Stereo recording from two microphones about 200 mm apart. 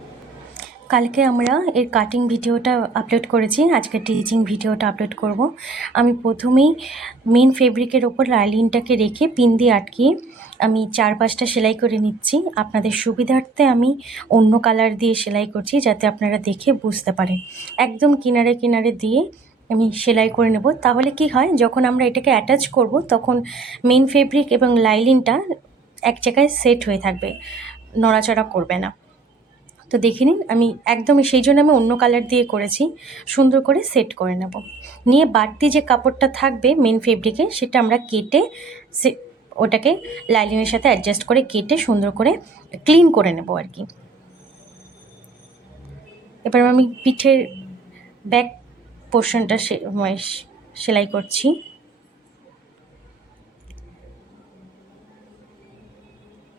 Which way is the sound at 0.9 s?
Centre (ahead or behind).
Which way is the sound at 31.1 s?
Centre (ahead or behind).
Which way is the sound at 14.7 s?
Centre (ahead or behind).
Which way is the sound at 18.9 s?
Centre (ahead or behind).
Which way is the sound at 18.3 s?
Centre (ahead or behind).